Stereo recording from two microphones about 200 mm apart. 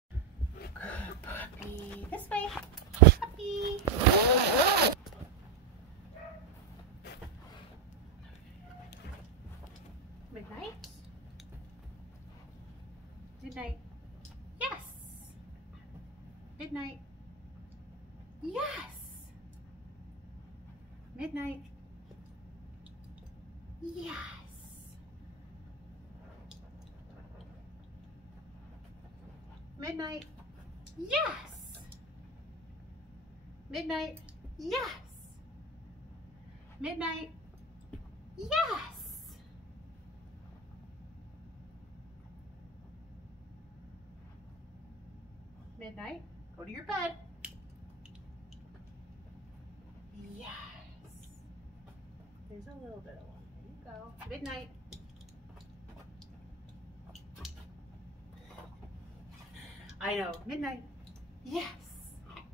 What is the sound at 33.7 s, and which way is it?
A woman's voice, centre (ahead or behind).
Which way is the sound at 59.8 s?
Centre (ahead or behind).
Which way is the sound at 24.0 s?
5° right (ahead or behind).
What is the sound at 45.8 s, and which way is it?
A woman's voice, 5° left (ahead or behind).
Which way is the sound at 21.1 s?
5° right (ahead or behind).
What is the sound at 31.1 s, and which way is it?
A woman's voice, 5° right (ahead or behind).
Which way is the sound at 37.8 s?
Centre (ahead or behind).